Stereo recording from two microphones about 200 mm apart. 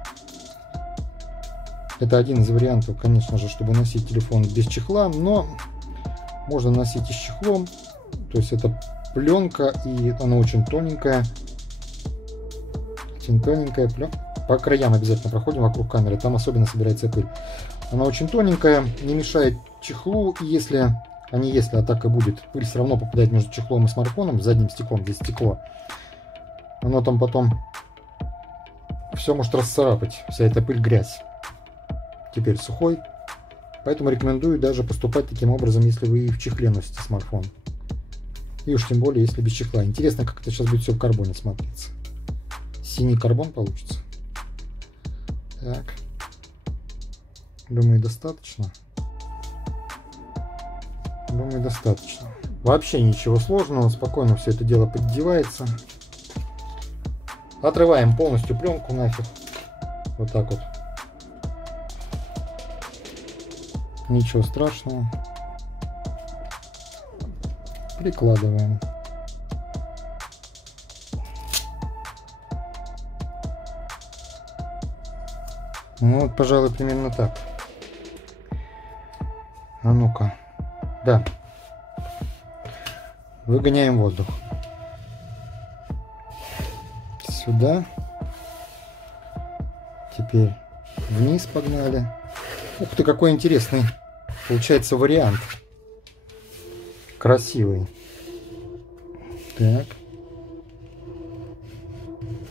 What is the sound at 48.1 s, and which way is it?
Speech, 15° left (ahead or behind).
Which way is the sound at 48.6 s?
Centre (ahead or behind).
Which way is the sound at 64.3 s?
55° left (ahead or behind).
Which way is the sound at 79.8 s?
5° left (ahead or behind).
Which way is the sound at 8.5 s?
25° left (ahead or behind).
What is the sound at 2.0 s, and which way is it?
Speech, 30° left (ahead or behind).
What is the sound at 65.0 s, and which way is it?
Music, centre (ahead or behind).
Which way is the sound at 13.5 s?
30° left (ahead or behind).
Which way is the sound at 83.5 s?
35° left (ahead or behind).